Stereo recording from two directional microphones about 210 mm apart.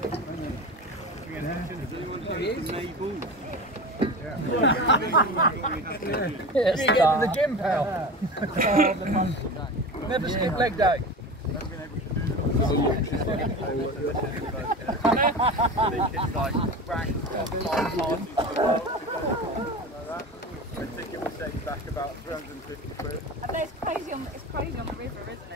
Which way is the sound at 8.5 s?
40° right (ahead or behind).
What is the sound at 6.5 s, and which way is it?
Speech, 5° left (ahead or behind).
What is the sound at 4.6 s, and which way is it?
Speech, 60° left (ahead or behind).